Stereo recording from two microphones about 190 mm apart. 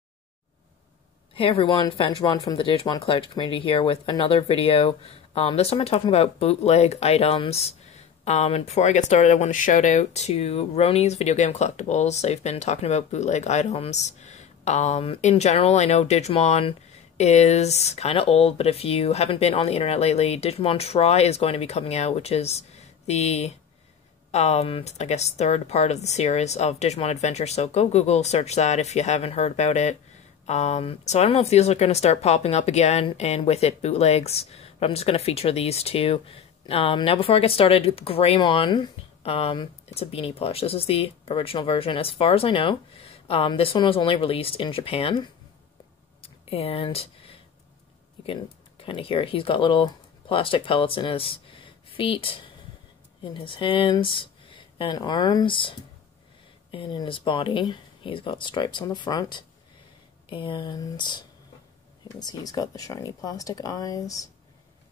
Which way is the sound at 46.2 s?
30° left (ahead or behind).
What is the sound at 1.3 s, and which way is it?
Speech, 30° left (ahead or behind).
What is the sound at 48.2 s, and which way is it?
Speech, 30° left (ahead or behind).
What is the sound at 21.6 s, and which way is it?
Speech, 35° left (ahead or behind).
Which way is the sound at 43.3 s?
30° left (ahead or behind).